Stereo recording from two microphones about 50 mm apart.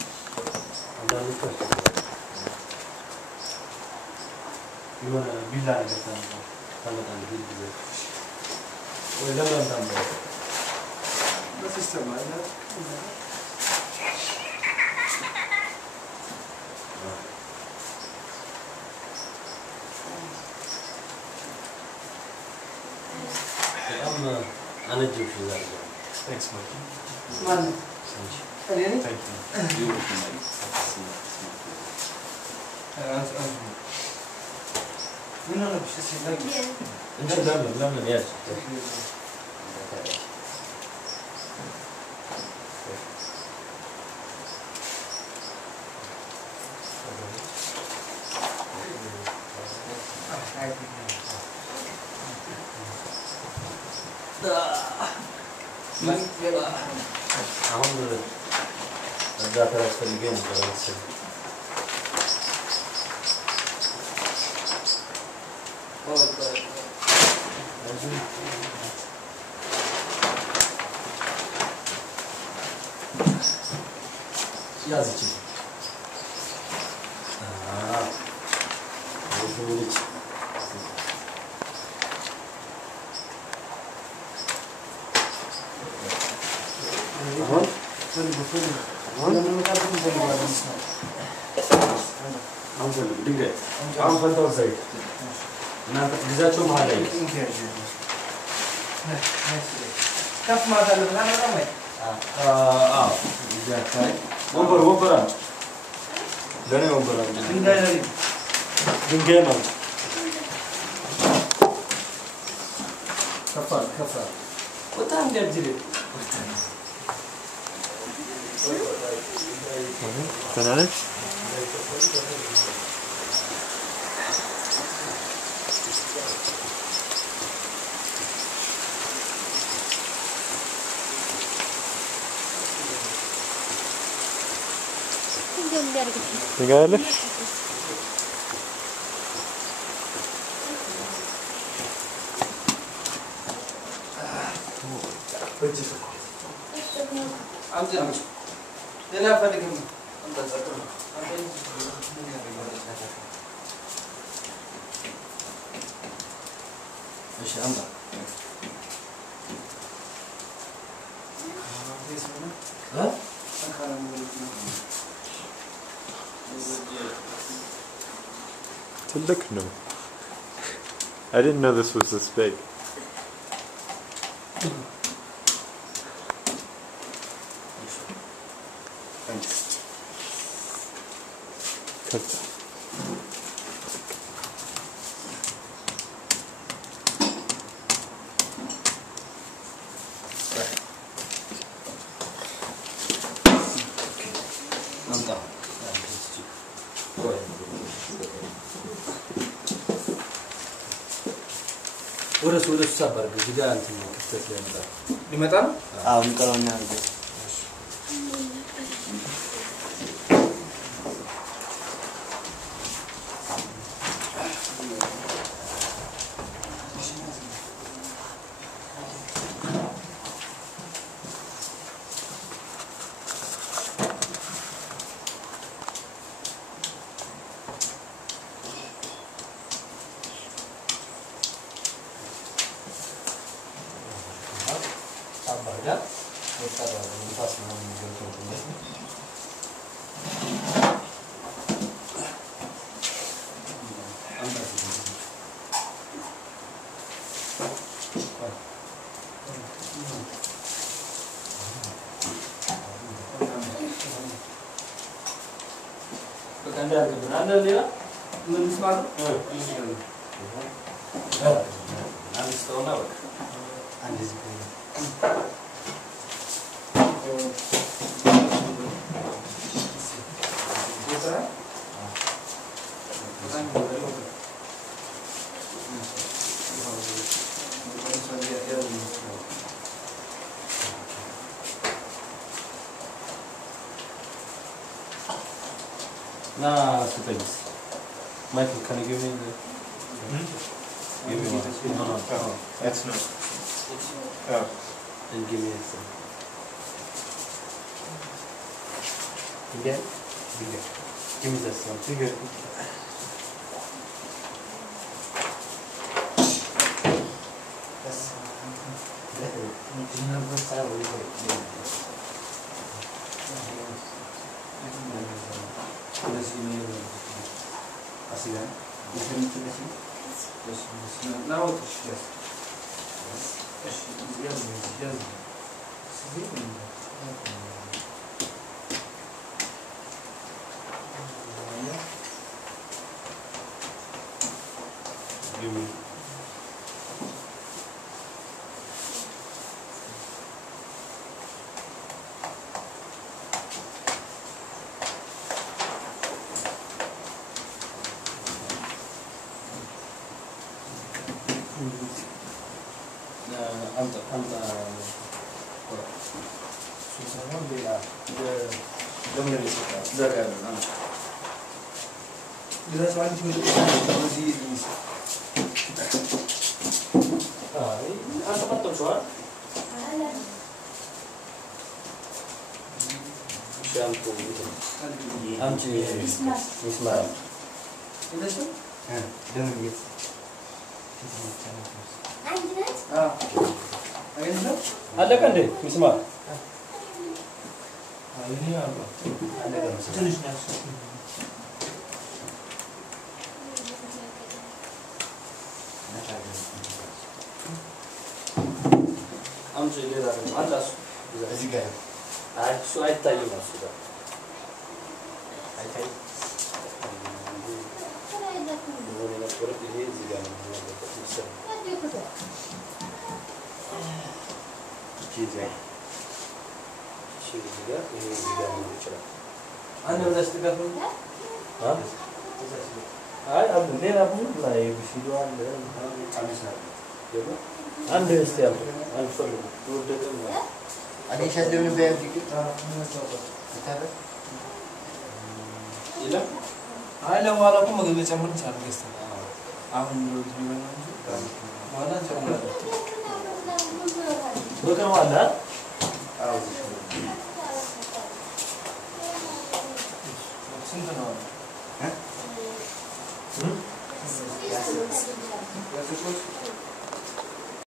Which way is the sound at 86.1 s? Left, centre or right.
Centre.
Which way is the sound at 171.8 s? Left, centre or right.
Right.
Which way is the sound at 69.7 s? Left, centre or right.
Centre.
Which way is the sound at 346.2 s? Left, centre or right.
Centre.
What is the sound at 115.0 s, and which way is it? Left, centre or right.
Speech, centre.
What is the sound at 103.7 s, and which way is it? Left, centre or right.
A man's voice, centre.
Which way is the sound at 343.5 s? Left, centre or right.
Right.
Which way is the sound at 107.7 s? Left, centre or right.
Centre.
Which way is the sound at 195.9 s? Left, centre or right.
Right.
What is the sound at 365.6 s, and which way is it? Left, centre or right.
Music, right.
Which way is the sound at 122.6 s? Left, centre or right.
Left.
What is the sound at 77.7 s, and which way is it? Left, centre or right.
Music, centre.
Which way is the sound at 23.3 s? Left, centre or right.
Centre.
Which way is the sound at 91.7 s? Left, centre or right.
Centre.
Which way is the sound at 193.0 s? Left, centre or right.
Centre.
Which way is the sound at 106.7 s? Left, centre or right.
Centre.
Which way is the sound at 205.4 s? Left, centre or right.
Left.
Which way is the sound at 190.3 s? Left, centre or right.
Centre.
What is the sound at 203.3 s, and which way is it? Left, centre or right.
Speech, right.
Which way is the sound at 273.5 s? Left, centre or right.
Centre.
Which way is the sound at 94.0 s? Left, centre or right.
Centre.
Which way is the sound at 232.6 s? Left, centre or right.
Centre.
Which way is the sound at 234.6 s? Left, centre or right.
Centre.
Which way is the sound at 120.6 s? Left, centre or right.
Centre.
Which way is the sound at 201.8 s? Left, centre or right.
Right.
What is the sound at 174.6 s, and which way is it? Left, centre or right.
Finger snapping, centre.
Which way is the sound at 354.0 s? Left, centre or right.
Centre.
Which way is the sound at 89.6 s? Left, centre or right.
Centre.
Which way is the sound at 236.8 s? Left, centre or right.
Centre.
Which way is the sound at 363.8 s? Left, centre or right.
Centre.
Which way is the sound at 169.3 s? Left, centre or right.
Centre.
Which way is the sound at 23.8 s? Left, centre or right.
Centre.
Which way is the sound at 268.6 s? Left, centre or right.
Centre.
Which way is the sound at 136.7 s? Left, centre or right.
Centre.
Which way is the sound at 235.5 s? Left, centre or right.
Centre.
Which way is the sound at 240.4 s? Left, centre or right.
Centre.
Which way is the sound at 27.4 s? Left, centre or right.
Centre.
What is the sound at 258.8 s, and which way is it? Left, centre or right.
Speech, centre.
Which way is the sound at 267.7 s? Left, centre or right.
Centre.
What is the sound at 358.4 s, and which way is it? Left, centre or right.
Speech, centre.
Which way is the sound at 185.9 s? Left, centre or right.
Centre.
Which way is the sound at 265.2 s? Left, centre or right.
Left.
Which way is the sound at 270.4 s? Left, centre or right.
Centre.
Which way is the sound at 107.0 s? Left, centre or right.
Centre.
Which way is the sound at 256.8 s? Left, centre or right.
Centre.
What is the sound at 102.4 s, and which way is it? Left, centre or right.
A man's voice, centre.